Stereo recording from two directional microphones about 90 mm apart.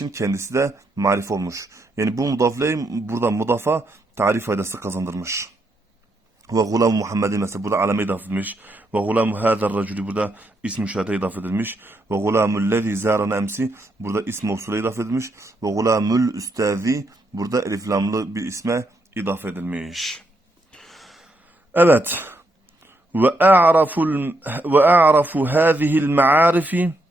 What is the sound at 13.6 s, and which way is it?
Speech, 30° right (ahead or behind).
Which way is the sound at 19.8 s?
Centre (ahead or behind).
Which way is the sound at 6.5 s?
40° right (ahead or behind).